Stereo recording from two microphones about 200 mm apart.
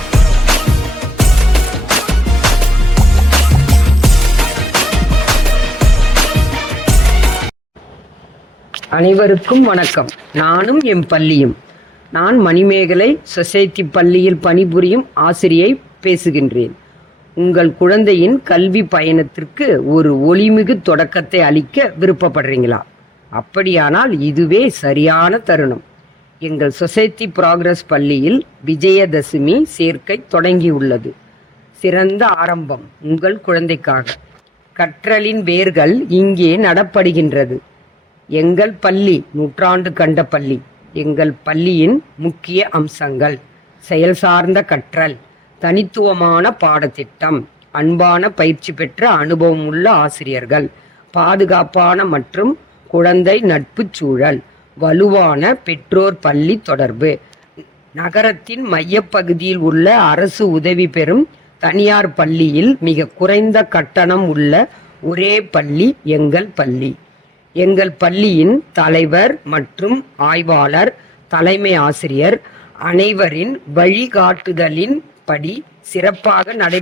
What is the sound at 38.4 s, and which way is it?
A man's voice, 65° left (ahead or behind).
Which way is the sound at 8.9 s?
80° left.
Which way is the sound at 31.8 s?
90° left.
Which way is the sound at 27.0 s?
90° left.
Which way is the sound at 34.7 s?
70° left (ahead or behind).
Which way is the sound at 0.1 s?
Centre (ahead or behind).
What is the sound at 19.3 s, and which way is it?
A man's voice, 75° left (ahead or behind).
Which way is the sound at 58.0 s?
75° left (ahead or behind).